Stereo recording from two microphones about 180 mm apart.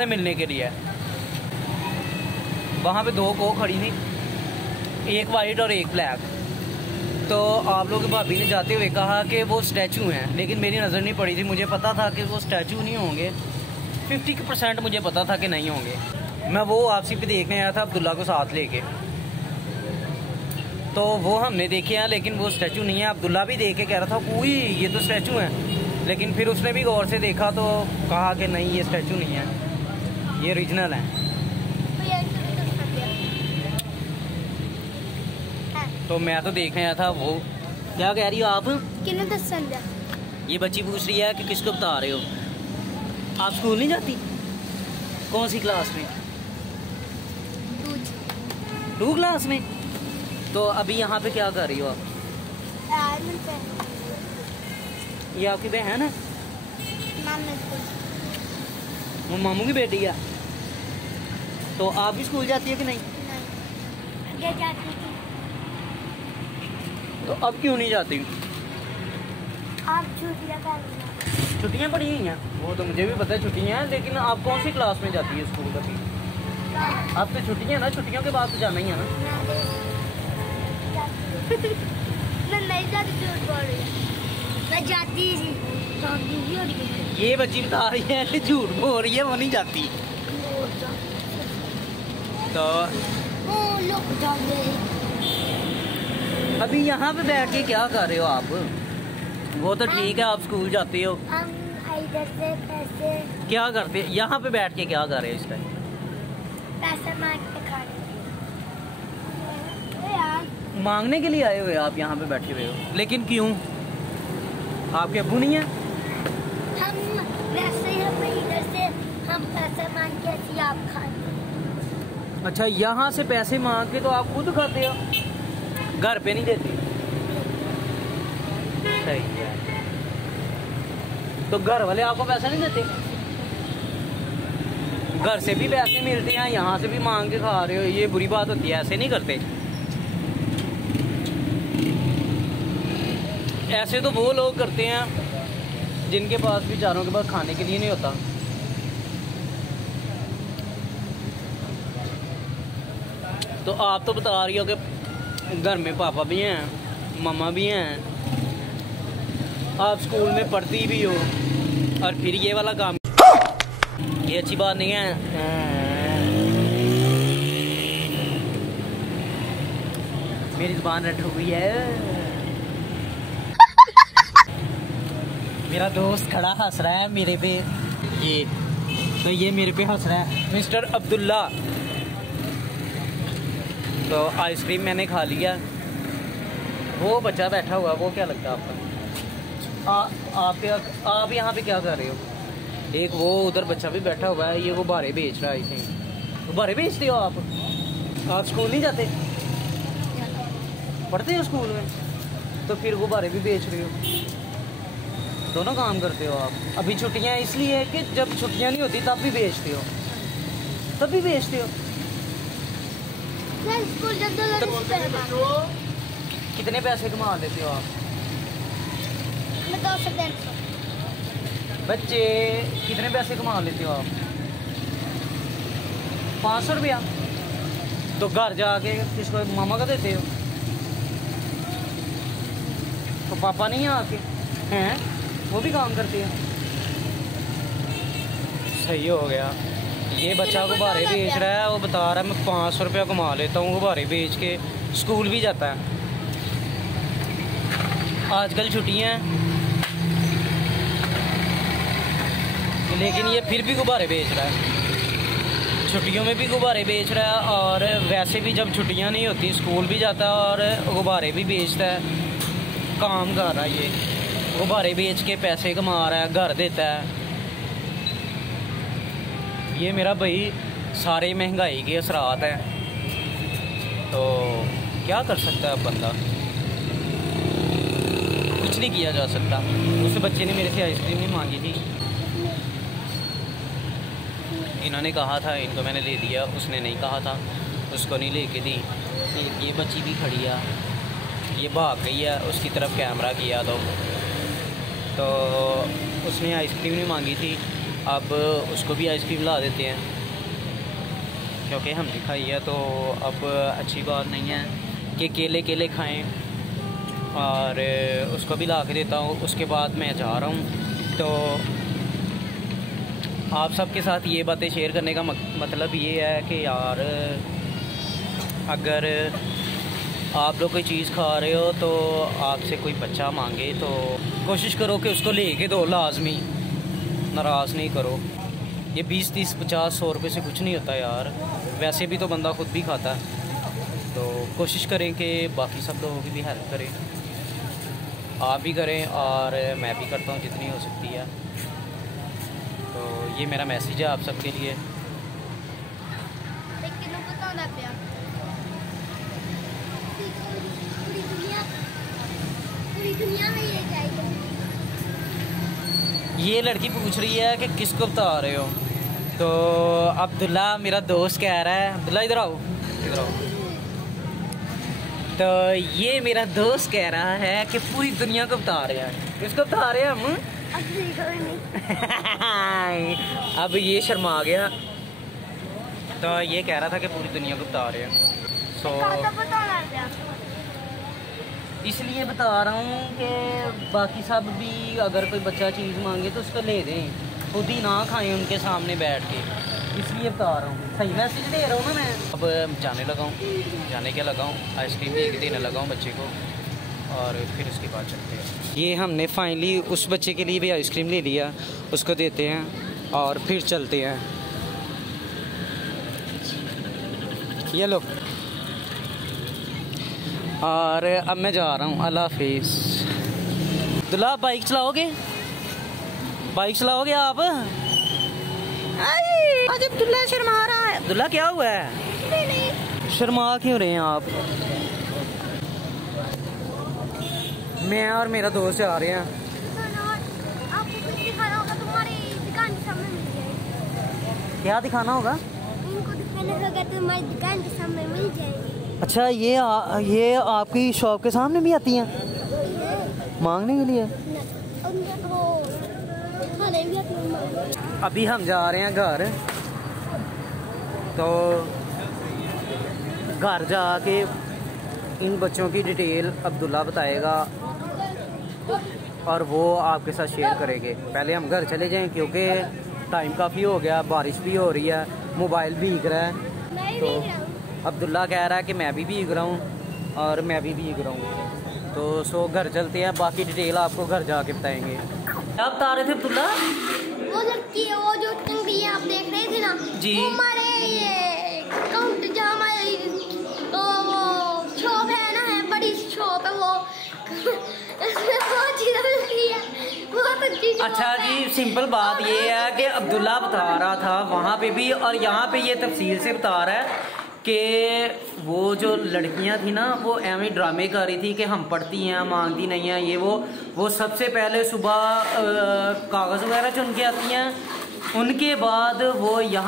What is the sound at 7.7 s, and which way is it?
Speech, 10° right (ahead or behind).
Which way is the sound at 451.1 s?
10° right (ahead or behind).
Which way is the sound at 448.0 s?
10° right (ahead or behind).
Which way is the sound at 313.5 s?
10° right (ahead or behind).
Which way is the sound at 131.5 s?
10° right (ahead or behind).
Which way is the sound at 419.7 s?
20° right (ahead or behind).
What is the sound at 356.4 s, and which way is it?
Mantra, centre (ahead or behind).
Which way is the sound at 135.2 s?
5° right (ahead or behind).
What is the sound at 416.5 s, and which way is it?
Speech, 15° right (ahead or behind).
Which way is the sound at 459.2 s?
15° right (ahead or behind).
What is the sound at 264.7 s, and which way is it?
Speech, centre (ahead or behind).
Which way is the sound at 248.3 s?
Centre (ahead or behind).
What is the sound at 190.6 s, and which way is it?
Speech, 10° left (ahead or behind).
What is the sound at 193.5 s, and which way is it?
Speech, 15° left (ahead or behind).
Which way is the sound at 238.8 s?
10° left (ahead or behind).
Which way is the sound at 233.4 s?
10° left (ahead or behind).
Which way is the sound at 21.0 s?
15° right (ahead or behind).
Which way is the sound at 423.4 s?
35° right (ahead or behind).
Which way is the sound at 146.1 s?
5° right (ahead or behind).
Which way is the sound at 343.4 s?
Centre (ahead or behind).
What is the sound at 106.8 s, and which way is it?
A woman's voice, 30° right (ahead or behind).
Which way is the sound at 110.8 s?
5° right (ahead or behind).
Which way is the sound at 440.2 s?
Centre (ahead or behind).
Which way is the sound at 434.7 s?
10° right (ahead or behind).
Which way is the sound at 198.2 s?
15° left (ahead or behind).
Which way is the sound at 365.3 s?
Centre (ahead or behind).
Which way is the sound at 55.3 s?
10° left (ahead or behind).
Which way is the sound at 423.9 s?
20° right (ahead or behind).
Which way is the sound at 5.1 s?
5° right (ahead or behind).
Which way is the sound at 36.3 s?
5° right (ahead or behind).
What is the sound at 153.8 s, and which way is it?
Speech, 5° left (ahead or behind).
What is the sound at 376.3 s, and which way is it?
Speech, 5° right (ahead or behind).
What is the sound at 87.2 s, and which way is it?
Speech, 5° left (ahead or behind).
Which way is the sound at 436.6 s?
40° right (ahead or behind).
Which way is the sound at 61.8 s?
10° left (ahead or behind).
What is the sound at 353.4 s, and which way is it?
Children playing, 60° right (ahead or behind).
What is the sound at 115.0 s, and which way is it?
Speech, 10° right (ahead or behind).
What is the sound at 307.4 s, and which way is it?
Speech, 5° right (ahead or behind).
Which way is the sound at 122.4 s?
20° right (ahead or behind).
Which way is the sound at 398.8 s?
10° right (ahead or behind).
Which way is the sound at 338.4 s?
Centre (ahead or behind).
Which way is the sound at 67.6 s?
15° right (ahead or behind).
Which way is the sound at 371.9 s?
5° right (ahead or behind).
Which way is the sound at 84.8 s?
50° right (ahead or behind).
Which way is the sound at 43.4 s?
10° left (ahead or behind).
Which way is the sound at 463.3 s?
5° right (ahead or behind).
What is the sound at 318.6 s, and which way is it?
Speech, 5° right (ahead or behind).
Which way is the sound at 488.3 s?
20° right (ahead or behind).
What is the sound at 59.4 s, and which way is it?
Speech, 10° left (ahead or behind).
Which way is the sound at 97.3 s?
5° left (ahead or behind).